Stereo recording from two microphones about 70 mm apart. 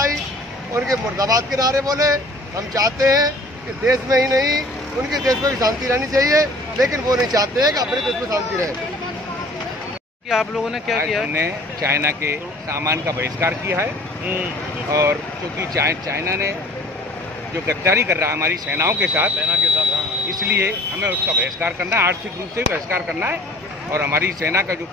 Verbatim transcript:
उनके मुर्दाबाद के नारे बोले। हम चाहते हैं कि देश में ही नहीं उनके देश में भी शांति रहनी चाहिए, लेकिन वो नहीं चाहते हैं कि अपने देश में शांति रहे। कि आप लोगों ने क्या किया? हमने चाइना के सामान का बहिष्कार किया है, और क्योंकि चाइना ने जो गद्दारी कर रहा है हमारी सेनाओं के साथ सेना के साथ हाँ। इसलिए हमें उसका बहिष्कार करना है, आर्थिक रूप से बहिष्कार करना है, और हमारी सेना का जो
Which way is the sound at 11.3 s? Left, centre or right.
Right.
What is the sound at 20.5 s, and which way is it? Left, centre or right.
Speech, right.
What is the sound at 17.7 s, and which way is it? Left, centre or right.
Speech, right.